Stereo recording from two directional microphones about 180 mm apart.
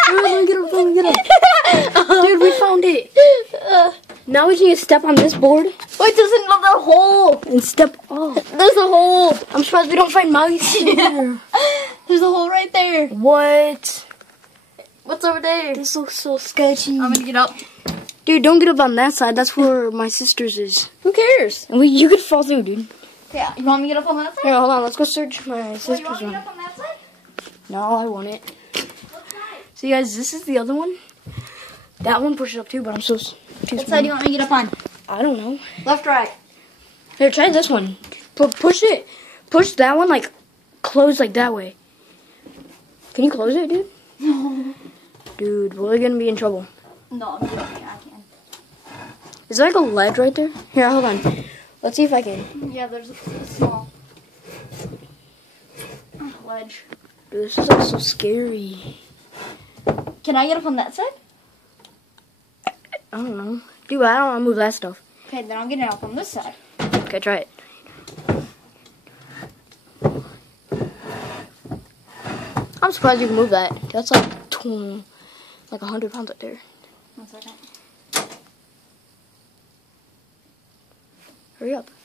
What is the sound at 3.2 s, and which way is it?
Whimper, 20° right (ahead or behind).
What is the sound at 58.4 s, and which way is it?
Speech, 30° left (ahead or behind).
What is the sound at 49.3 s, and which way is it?
Speech, 15° left (ahead or behind).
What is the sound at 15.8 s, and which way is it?
Speech, 40° right (ahead or behind).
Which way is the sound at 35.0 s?
35° left (ahead or behind).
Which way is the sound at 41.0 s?
10° left (ahead or behind).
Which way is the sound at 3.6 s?
35° right (ahead or behind).